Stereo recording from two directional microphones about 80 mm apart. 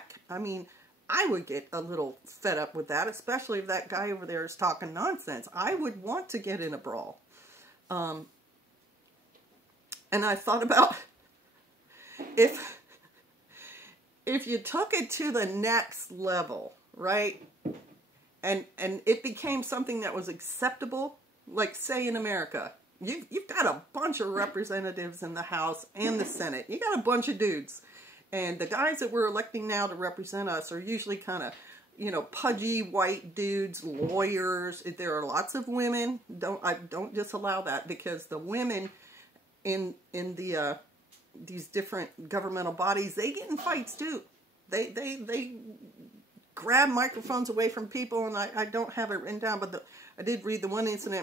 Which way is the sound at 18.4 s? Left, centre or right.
Right.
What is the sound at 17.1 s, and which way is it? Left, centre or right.
A woman's voice, right.